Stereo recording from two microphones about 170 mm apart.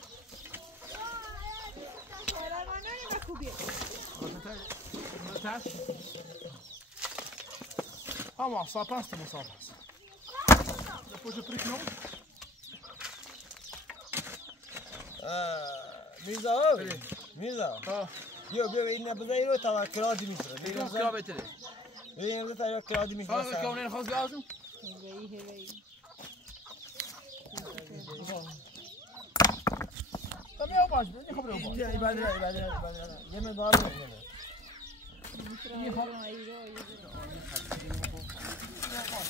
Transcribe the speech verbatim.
Vamos, só apança, não só apança. Depois o perigo não. Mirza abi, Mirza. Yok yok اینه بذاری رو تا کرادی میشه. بیرون کیا بهتره؟ بیرون تا کرادی میشه. فقط که اون خواست گازم؟ هی هی. تمام باش، این خبره باش. این بعد بعد بعد بعد. یه مدار میگه. این خبره ایرو ایرو.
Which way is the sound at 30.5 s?
50° left (ahead or behind).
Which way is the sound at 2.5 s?
45° right (ahead or behind).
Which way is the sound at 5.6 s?
45° left (ahead or behind).